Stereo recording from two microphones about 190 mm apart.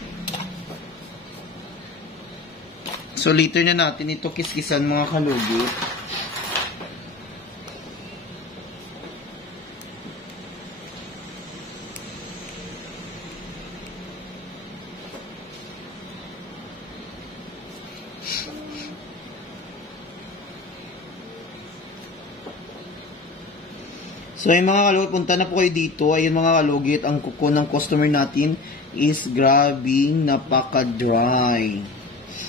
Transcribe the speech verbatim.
So, later na natin ito kiskisan mga kalugit. So, yung mga kalugit, punta na po kayo dito. Ayun mga kalugit, ang kuko ng customer natin is grabbing napaka-dry.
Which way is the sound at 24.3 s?
40° left (ahead or behind).